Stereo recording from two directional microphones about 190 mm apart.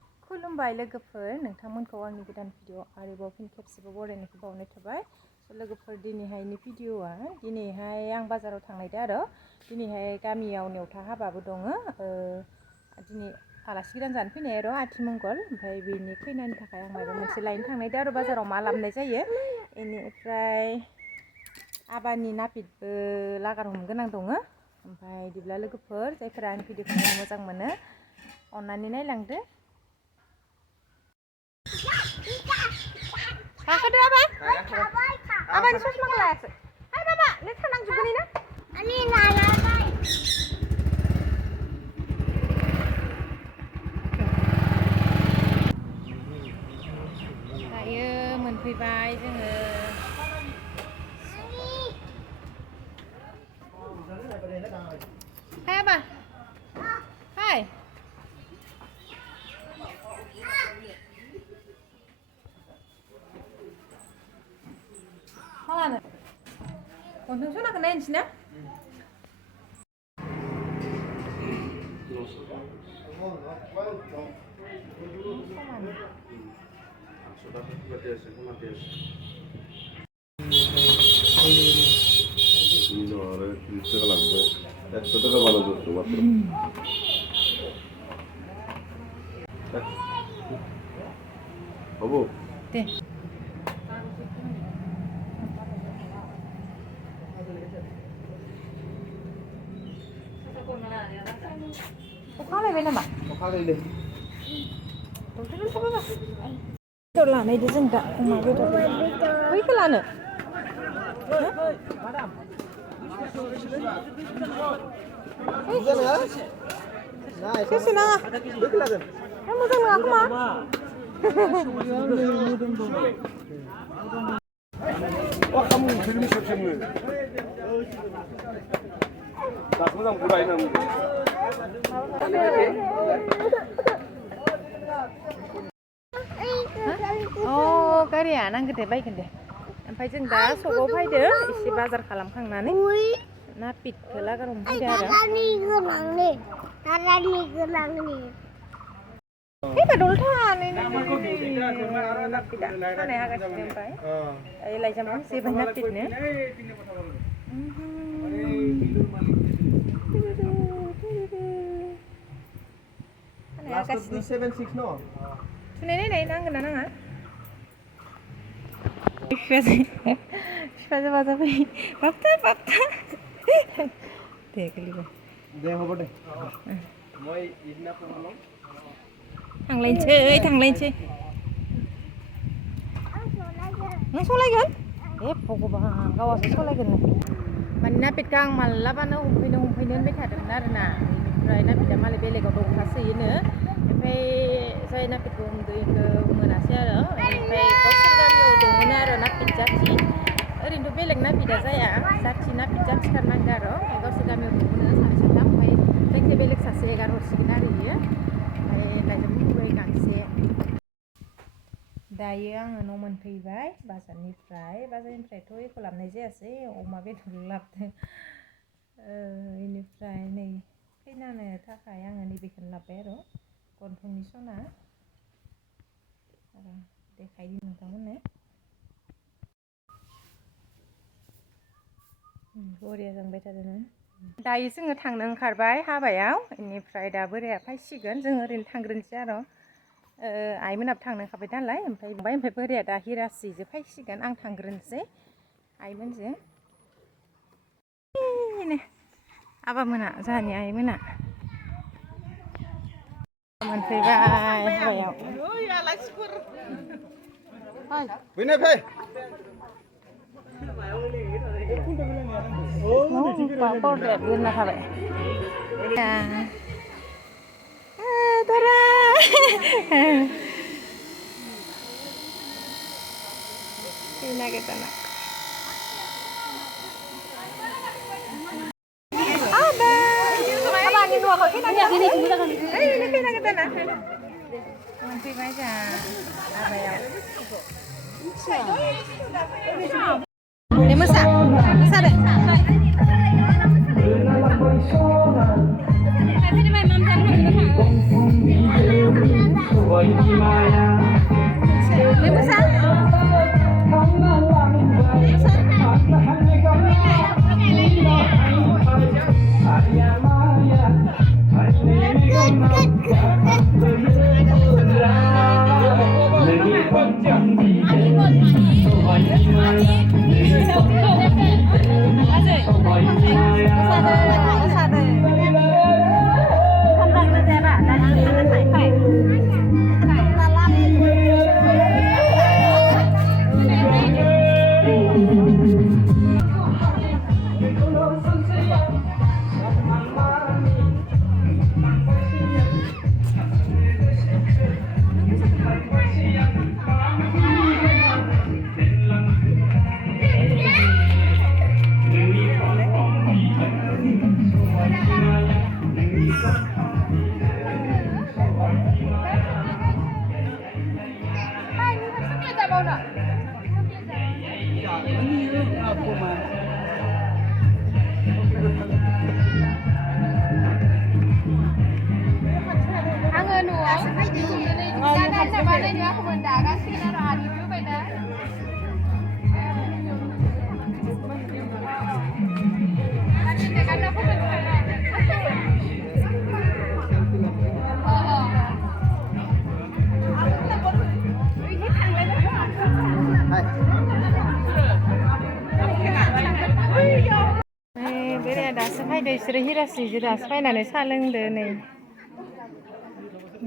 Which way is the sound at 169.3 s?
45° right (ahead or behind).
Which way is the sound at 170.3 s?
15° right (ahead or behind).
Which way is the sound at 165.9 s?
Centre (ahead or behind).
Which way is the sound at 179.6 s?
30° right (ahead or behind).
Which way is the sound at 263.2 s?
25° right (ahead or behind).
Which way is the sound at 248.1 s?
5° right (ahead or behind).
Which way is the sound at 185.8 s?
Centre (ahead or behind).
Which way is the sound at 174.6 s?
40° right (ahead or behind).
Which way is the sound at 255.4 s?
90° right.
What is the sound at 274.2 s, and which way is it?
Speech, centre (ahead or behind).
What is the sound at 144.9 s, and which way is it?
A child's voice, 25° right (ahead or behind).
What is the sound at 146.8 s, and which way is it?
A child's voice, 35° right (ahead or behind).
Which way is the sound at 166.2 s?
10° right (ahead or behind).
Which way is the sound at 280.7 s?
5° right (ahead or behind).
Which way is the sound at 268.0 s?
20° right (ahead or behind).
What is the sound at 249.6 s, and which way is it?
Speech, 10° right (ahead or behind).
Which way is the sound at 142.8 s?
30° right (ahead or behind).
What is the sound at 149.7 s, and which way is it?
Speech, centre (ahead or behind).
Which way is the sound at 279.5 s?
Centre (ahead or behind).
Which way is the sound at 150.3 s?
15° right (ahead or behind).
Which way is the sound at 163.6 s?
5° right (ahead or behind).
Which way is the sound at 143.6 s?
10° right (ahead or behind).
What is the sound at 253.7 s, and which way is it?
Speech, 15° right (ahead or behind).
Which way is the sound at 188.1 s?
15° left (ahead or behind).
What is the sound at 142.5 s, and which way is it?
Speech, 10° right (ahead or behind).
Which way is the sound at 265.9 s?
20° right (ahead or behind).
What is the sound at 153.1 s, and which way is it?
Speech, 5° right (ahead or behind).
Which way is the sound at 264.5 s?
15° right (ahead or behind).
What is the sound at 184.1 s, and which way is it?
Speech, centre (ahead or behind).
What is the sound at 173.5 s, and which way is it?
Speech, 25° right (ahead or behind).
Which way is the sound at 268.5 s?
20° right (ahead or behind).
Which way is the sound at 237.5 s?
10° right (ahead or behind).